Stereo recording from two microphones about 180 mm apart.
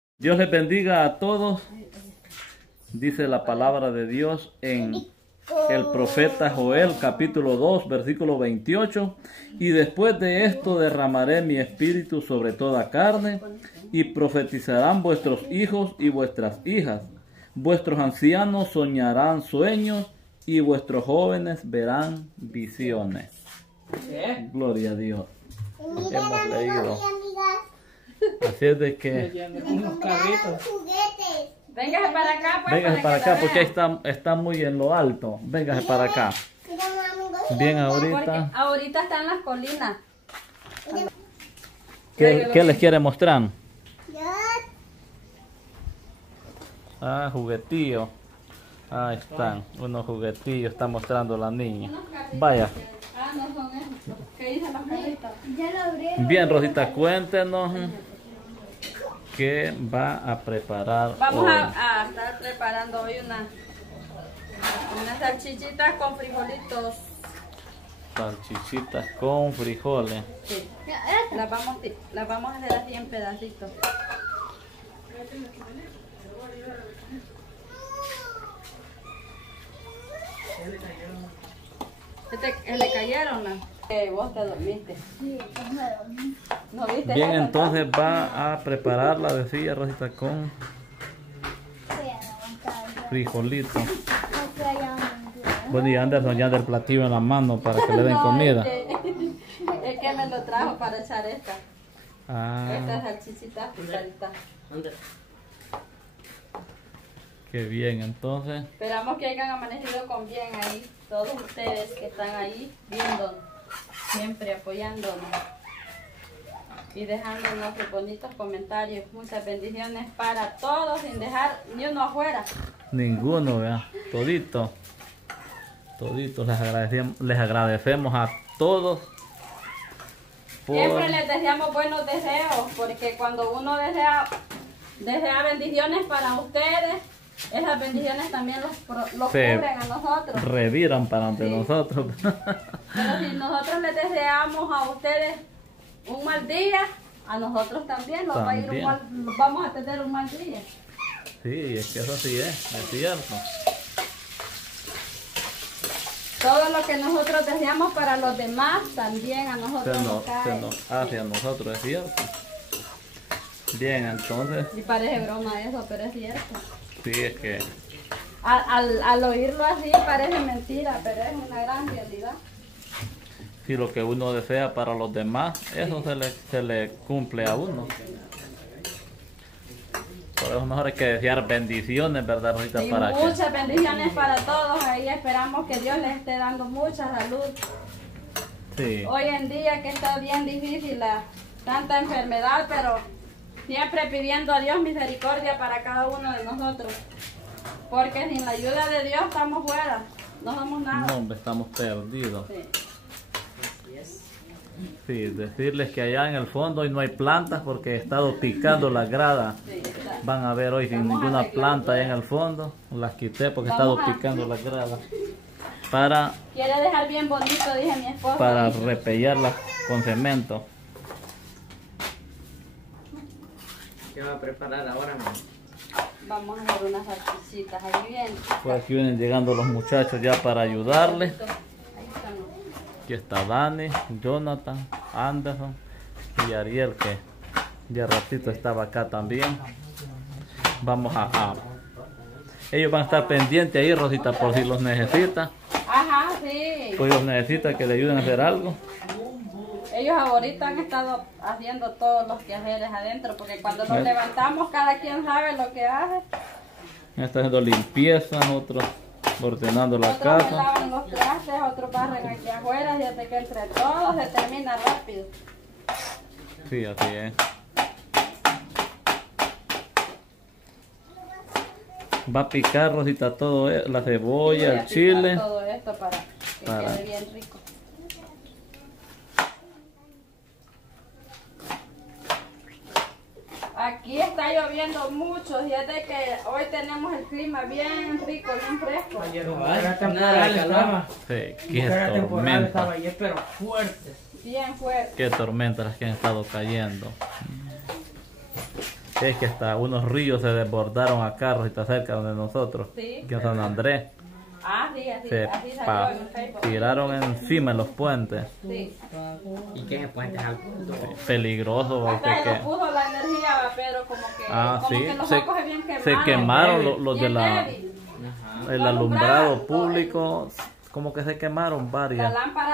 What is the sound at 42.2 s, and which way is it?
A man's voice, 15° left (ahead or behind).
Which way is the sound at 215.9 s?
Centre (ahead or behind).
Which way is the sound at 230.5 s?
Centre (ahead or behind).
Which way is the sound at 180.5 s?
Centre (ahead or behind).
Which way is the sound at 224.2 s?
75° left (ahead or behind).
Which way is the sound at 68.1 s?
Centre (ahead or behind).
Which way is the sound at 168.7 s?
10° left (ahead or behind).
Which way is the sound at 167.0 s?
Centre (ahead or behind).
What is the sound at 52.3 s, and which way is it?
A man's voice, 15° right (ahead or behind).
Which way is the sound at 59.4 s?
Centre (ahead or behind).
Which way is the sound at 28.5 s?
Centre (ahead or behind).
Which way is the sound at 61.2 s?
15° right (ahead or behind).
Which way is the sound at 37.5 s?
5° right (ahead or behind).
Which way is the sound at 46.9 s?
10° right (ahead or behind).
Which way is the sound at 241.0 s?
5° right (ahead or behind).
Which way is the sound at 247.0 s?
15° left (ahead or behind).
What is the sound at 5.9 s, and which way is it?
Speech, 10° left (ahead or behind).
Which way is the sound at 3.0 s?
10° left (ahead or behind).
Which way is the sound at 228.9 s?
15° left (ahead or behind).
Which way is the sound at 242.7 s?
10° right (ahead or behind).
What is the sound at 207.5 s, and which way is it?
Speech, 15° right (ahead or behind).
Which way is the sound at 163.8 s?
5° left (ahead or behind).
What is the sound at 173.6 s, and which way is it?
Speech, centre (ahead or behind).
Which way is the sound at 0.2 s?
10° left (ahead or behind).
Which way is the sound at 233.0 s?
Centre (ahead or behind).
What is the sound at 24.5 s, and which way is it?
Speech, 15° left (ahead or behind).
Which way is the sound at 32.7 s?
10° left (ahead or behind).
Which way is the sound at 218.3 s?
5° left (ahead or behind).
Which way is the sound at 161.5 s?
5° left (ahead or behind).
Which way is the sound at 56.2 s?
5° right (ahead or behind).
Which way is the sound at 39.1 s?
15° right (ahead or behind).